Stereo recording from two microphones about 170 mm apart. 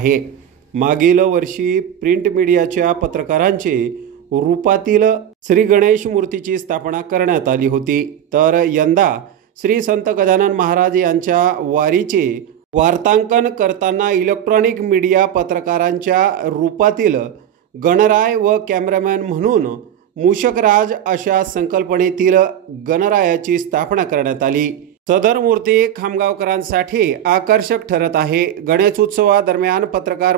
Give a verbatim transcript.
आहे। मागील वर्षी प्रिंट मीडियाच्या पत्रकारांचे रूपातील श्री गणेश मूर्तीची स्थापना करण्यात आली होती, तर यंदा श्री संत गजानन महाराज यांच्या वारीचे वार्तांकन करताना इलेक्ट्रॉनिक मीडिया पत्रकारांच्या रूपातील गणराय व कॅमेरामॅन म्हणून मूषकराज अशा संकल्पनेतील गणरायाची स्थापना करण्यात आली। सदर मूर्ती खामगावकरांसाठी आकर्षक ठरत आहे। गणेश उत्सवादरम्यान पत्रकार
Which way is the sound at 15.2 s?
50° right (ahead or behind).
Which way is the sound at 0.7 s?
50° right (ahead or behind).